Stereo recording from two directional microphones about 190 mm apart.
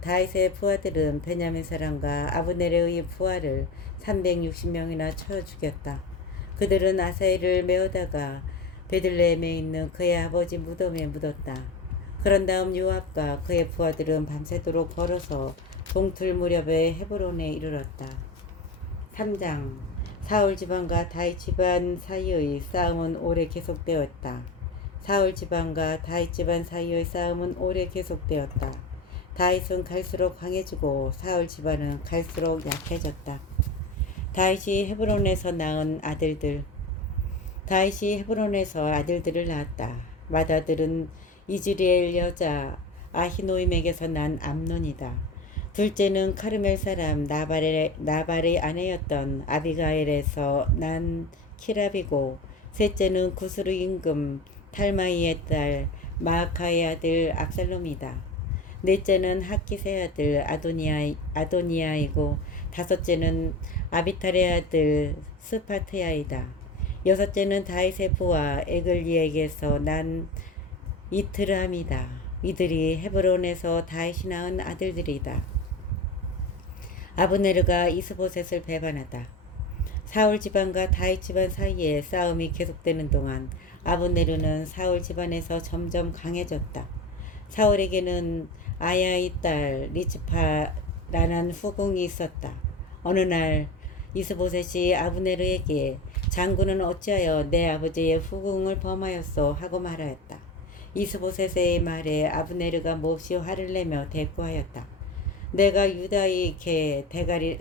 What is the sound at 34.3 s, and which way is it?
A woman's voice, 40° left (ahead or behind).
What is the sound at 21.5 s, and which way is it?
Speech, 45° left (ahead or behind).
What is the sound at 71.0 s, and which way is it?
Speech, 45° left (ahead or behind).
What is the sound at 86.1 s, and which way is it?
Speech, 40° left (ahead or behind).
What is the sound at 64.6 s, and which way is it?
Speech, 45° left (ahead or behind).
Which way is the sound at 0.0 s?
55° left (ahead or behind).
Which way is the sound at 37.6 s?
40° left (ahead or behind).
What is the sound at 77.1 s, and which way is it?
Speech, 45° left (ahead or behind).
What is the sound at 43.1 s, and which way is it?
Speech, 45° left (ahead or behind).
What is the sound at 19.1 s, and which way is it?
Speech, 45° left (ahead or behind).